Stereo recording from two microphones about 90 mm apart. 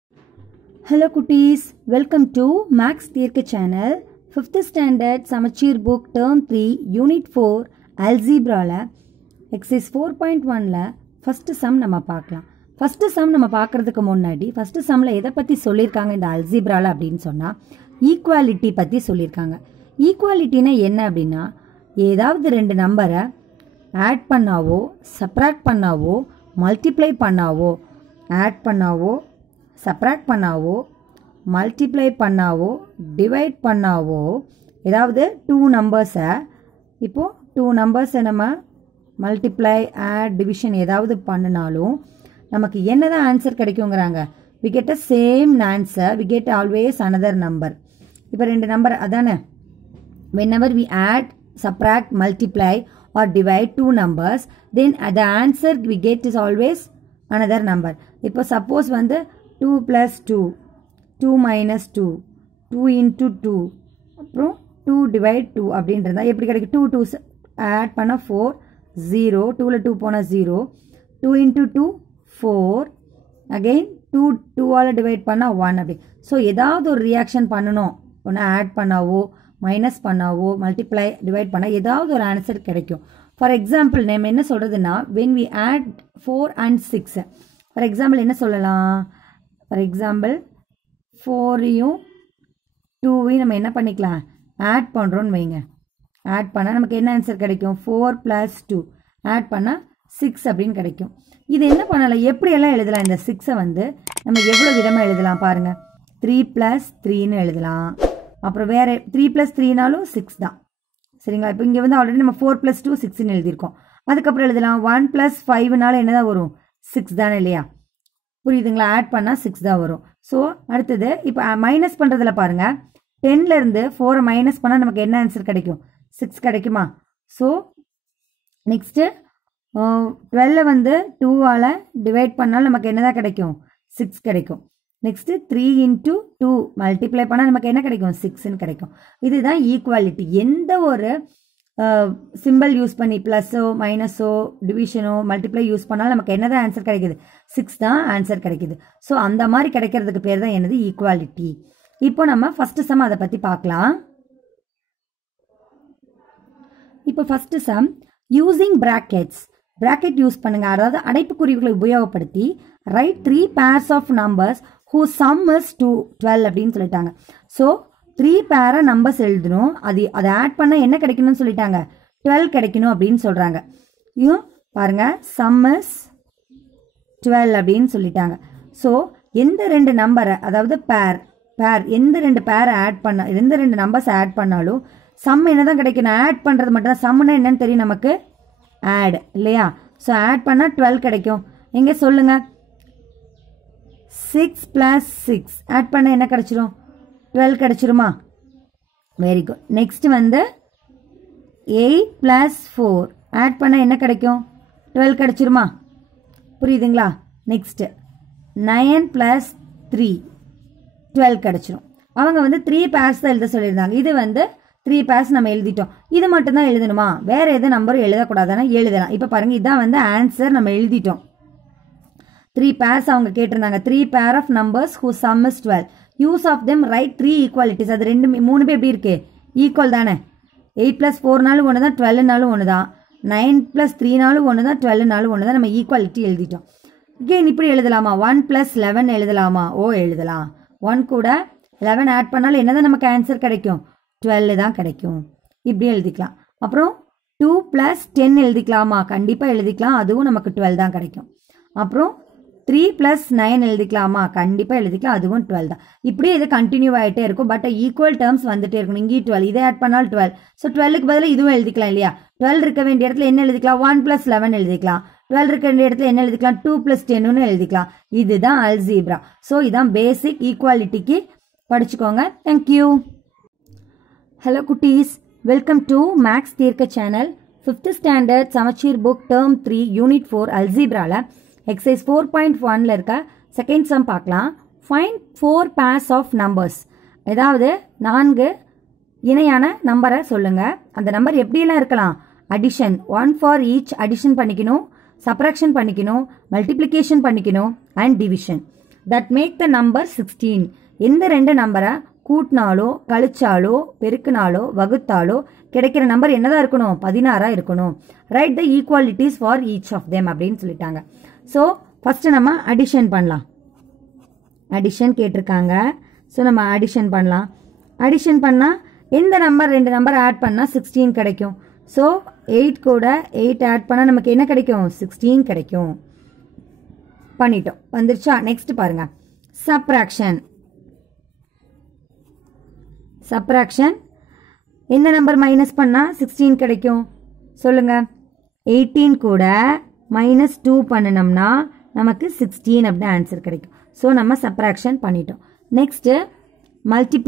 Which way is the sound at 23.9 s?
50° right (ahead or behind).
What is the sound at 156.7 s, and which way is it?
A woman's voice, 50° right (ahead or behind).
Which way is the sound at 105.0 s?
35° right (ahead or behind).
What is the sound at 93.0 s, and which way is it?
Speech, 30° right (ahead or behind).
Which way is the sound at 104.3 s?
Centre (ahead or behind).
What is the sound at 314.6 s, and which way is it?
A woman's voice, 55° right (ahead or behind).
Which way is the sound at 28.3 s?
45° right (ahead or behind).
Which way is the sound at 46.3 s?
50° right (ahead or behind).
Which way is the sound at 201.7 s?
50° right (ahead or behind).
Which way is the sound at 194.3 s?
55° right (ahead or behind).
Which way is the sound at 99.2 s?
45° right (ahead or behind).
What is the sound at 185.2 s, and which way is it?
A woman's voice, 45° right (ahead or behind).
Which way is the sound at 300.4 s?
55° right (ahead or behind).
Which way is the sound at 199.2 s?
45° right (ahead or behind).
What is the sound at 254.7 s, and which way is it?
A woman's voice, 40° right (ahead or behind).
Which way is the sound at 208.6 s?
45° right (ahead or behind).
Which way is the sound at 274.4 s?
35° right (ahead or behind).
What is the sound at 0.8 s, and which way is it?
A woman's voice, 30° right (ahead or behind).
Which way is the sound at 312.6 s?
55° right (ahead or behind).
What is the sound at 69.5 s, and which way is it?
Speech, 30° right (ahead or behind).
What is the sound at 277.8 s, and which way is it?
A woman's voice, 50° right (ahead or behind).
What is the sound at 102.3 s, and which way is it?
Speech, 35° right (ahead or behind).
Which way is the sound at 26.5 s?
45° right (ahead or behind).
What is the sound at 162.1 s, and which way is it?
A woman's voice, 45° right (ahead or behind).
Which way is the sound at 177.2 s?
35° right (ahead or behind).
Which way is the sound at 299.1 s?
40° right (ahead or behind).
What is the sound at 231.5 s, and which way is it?
A woman's voice, 40° right (ahead or behind).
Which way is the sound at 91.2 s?
45° right (ahead or behind).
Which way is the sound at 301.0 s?
30° right (ahead or behind).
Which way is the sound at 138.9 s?
35° right (ahead or behind).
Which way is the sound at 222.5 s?
45° right (ahead or behind).